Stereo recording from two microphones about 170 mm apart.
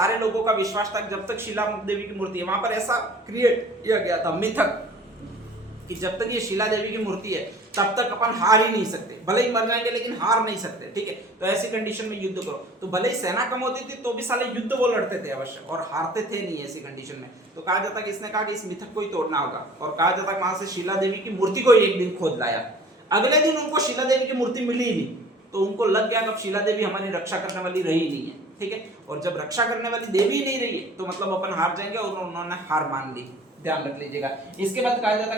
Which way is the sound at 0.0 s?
20° right (ahead or behind).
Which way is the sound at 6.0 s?
20° right (ahead or behind).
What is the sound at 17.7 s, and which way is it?
A man's voice, 20° right (ahead or behind).